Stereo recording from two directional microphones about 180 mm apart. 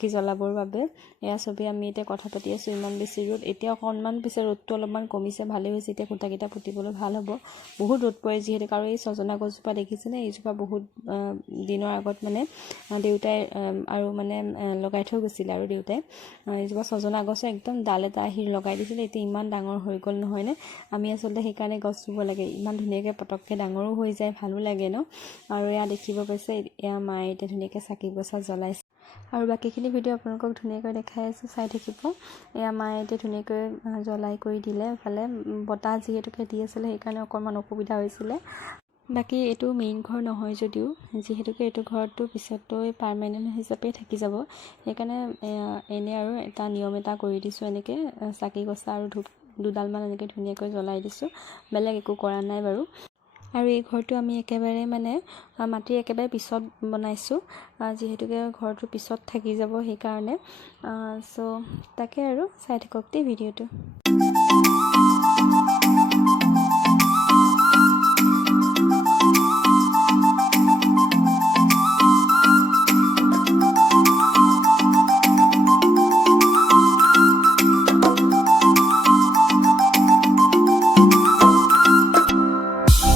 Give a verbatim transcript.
চাকি জ্বলাবৰ বাবে এয়া ছবি আমি এতিয়া কথা পাতি আছো ইমান বেছি ৰ'দ এতিয়া অকণমান পিছে ৰ'দটো অলপমান কমিছে ভালে হৈছে এতিয়া খুঁটাকেইটা পুতিবলৈ ভাল হ'ব বহুত ৰ'দ পৰে যিহেতু কাৰণ এই ছজনা গছজোপা দেখিছেনে এইজোপা বহুত দিনৰ আগত মানে দেউতাই আৰু মানে লগাই থৈ গৈছিল আৰু দেউতাই এইজোপা ছজনা গছ একদম ডাল এটা আহি লগাই দিছিল এতিয়া ইমান ডাঙৰ হৈ গ'ল নহয়নে আমি আচলতে সেইকাৰণে গছ ৰুব লাগে ইমান ধুনীয়াকৈ পটককৈ ডাঙৰো হৈ যায় ভালো লাগে ন আৰু এয়া দেখিব পাইছে এয়া মায়ে এতিয়া ধুনীয়াকৈ চাকি গছা জ্বলাইছে আৰু বাকীখিনি ভিডিঅ' আপোনালোকক ধুনীয়াকৈ দেখাই আছোঁ চাই থাকিব এয়া মায়ে এতিয়া ধুনীয়াকৈ জ্বলাই কৰি দিলে এফালে বতাহ যিহেতুকে দি আছিলে সেইকাৰণে অকণমান অসুবিধা হৈছিলে বাকী এইটো মেইন ঘৰ নহয় যদিও যিহেতুকে এইটো ঘৰটো পিছতো পাৰ্মানেণ্ট হিচাপে থাকি যাব সেইকাৰণে এনে আৰু এটা নিয়ম এটা কৰি দিছোঁ এনেকৈ চাকি গছা আৰু ধূপ দুডালমান এনেকৈ ধুনীয়াকৈ জ্বলাই দিছোঁ বেলেগ একো কৰা নাই বাৰু আৰু এই ঘৰটো আমি একেবাৰে মানে মাটিৰ একেবাৰে পিছত বনাইছোঁ যিহেতুকে ঘৰটো পিছত থাকি যাব সেইকাৰণে সো তাকে আৰু চাই থাকক দেই ভিডিঅ'টো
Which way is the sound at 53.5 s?
40° left (ahead or behind).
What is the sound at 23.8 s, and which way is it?
Speech, 20° left (ahead or behind).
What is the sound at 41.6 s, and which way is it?
A woman's voice, 30° left (ahead or behind).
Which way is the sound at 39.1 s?
45° left (ahead or behind).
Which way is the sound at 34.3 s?
15° left (ahead or behind).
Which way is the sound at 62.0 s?
30° left (ahead or behind).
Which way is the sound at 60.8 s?
5° left (ahead or behind).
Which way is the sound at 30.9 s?
25° left (ahead or behind).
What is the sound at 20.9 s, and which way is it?
Speech, 25° left (ahead or behind).